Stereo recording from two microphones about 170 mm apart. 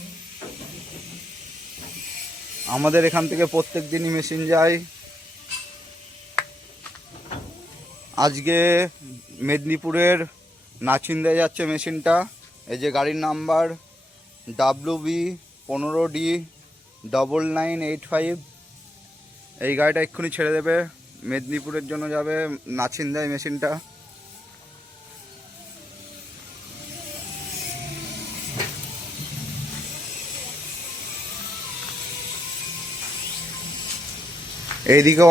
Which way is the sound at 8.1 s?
20° right (ahead or behind).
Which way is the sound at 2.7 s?
10° right (ahead or behind).